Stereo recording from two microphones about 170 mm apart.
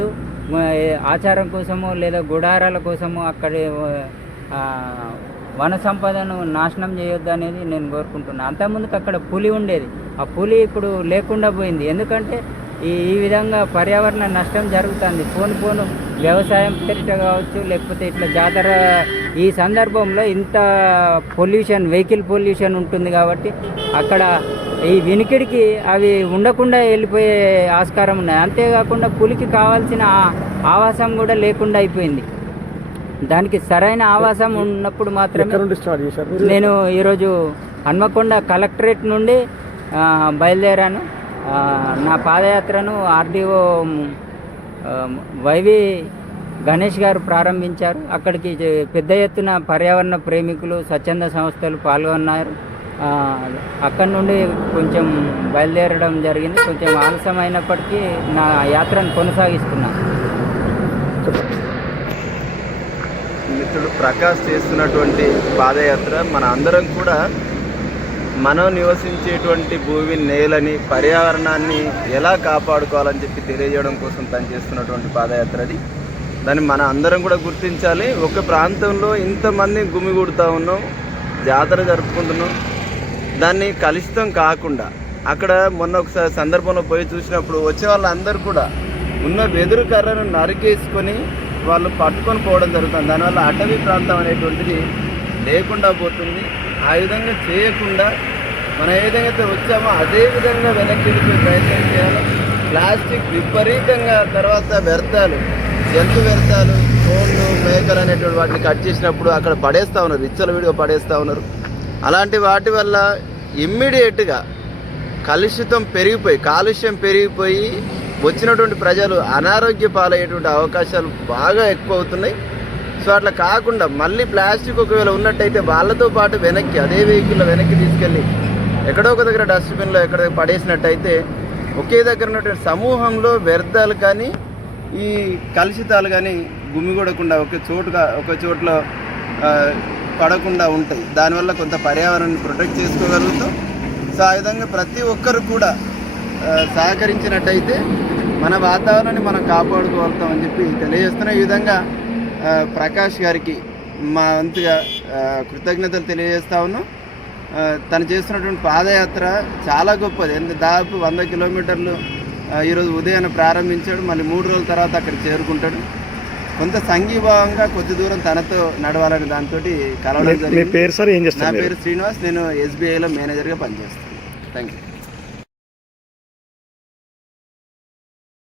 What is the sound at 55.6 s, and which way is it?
Speech, 50° right (ahead or behind).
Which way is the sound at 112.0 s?
15° right (ahead or behind).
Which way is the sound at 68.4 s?
5° right (ahead or behind).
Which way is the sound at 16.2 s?
45° right (ahead or behind).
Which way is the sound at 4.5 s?
35° right (ahead or behind).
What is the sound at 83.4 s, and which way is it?
A man's voice, centre (ahead or behind).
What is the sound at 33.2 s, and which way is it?
Speech, 45° right (ahead or behind).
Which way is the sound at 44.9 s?
45° right (ahead or behind).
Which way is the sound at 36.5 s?
50° right (ahead or behind).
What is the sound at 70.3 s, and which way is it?
A man's voice, centre (ahead or behind).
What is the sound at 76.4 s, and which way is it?
A man's voice, centre (ahead or behind).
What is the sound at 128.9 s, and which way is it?
Speech, 25° right (ahead or behind).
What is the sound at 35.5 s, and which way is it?
Speech, 20° right (ahead or behind).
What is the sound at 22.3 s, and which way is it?
Speech, 55° right (ahead or behind).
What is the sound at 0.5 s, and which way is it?
Speech, 50° right (ahead or behind).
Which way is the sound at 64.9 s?
Centre (ahead or behind).